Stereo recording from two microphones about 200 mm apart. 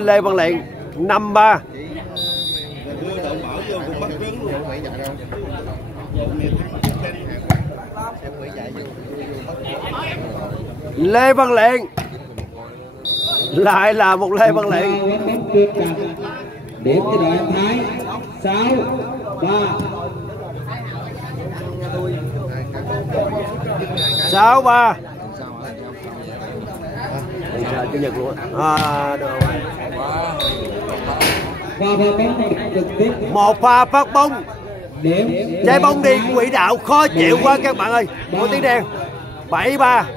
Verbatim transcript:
Lê Văn Liện năm ba. Lê Văn Liện lại là một Lê Văn Liện. Điểm cho đội Anh Thái sáu ba. sáu ba. Chủ nhật luôn. À, được rồi. Một pha phát bóng. Trái bóng đi quỹ đạo khó chịu quá các bạn ơi. Một tiếng đen. bảy ba.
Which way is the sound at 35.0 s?
55° left (ahead or behind).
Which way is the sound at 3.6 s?
40° left (ahead or behind).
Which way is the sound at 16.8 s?
55° left (ahead or behind).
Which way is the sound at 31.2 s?
50° left (ahead or behind).